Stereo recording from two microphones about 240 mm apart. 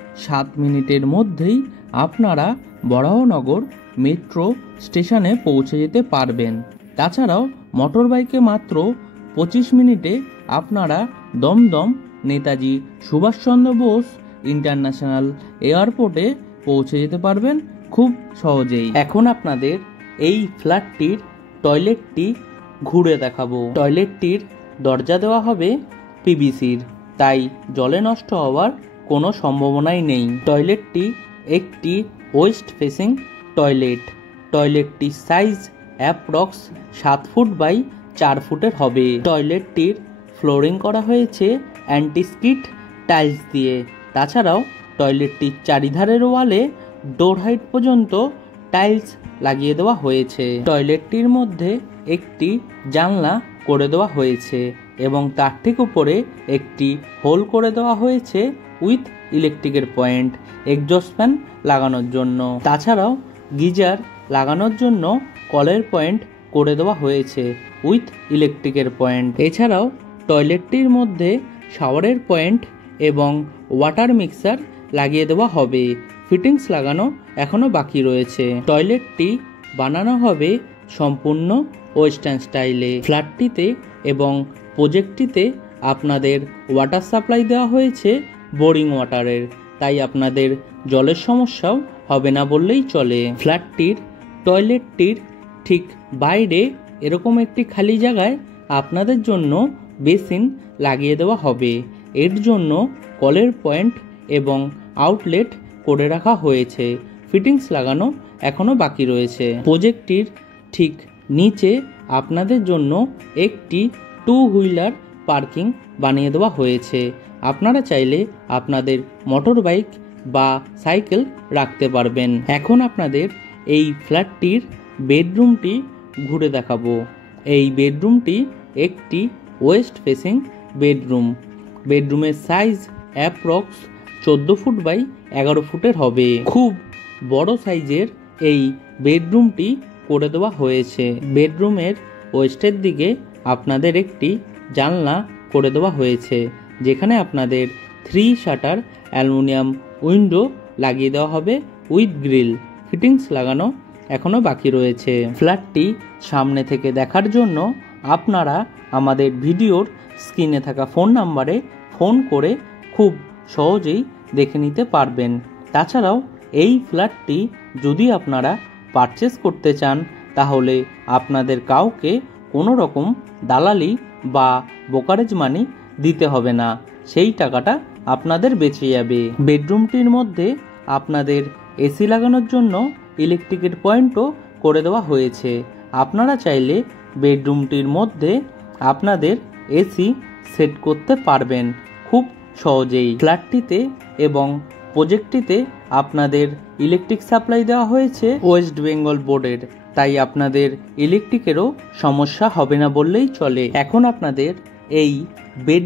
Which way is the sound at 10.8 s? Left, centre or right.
Left.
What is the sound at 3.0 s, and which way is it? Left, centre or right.
Speech, centre.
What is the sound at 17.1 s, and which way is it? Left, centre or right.
Speech, centre.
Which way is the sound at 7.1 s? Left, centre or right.
Left.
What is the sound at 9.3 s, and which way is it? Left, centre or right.
Speech, left.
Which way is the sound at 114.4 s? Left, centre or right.
Left.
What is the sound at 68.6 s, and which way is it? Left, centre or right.
Speech, left.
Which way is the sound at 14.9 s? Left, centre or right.
Left.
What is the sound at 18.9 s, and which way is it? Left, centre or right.
Speech, left.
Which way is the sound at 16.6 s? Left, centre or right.
Left.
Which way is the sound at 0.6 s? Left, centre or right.
Centre.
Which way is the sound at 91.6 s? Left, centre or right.
Left.